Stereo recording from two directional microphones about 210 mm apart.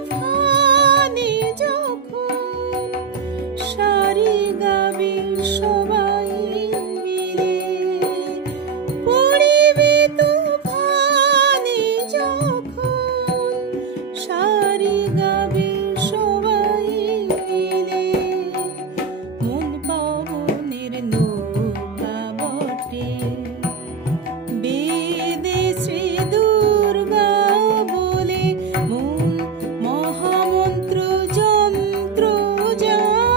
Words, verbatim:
কানে যখন সারি গাবে সবাই মিলে, পড়িবে তুফানে যখন সারি গাবে সবাই মিলে, মন পবনের নৌকা বটে বেদে শ্রী দুর্গা বলে, মন মহামন্ত্র যন্ত্র যা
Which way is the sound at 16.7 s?
55° right (ahead or behind).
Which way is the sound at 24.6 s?
55° right (ahead or behind).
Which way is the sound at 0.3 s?
55° right (ahead or behind).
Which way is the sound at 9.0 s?
55° right (ahead or behind).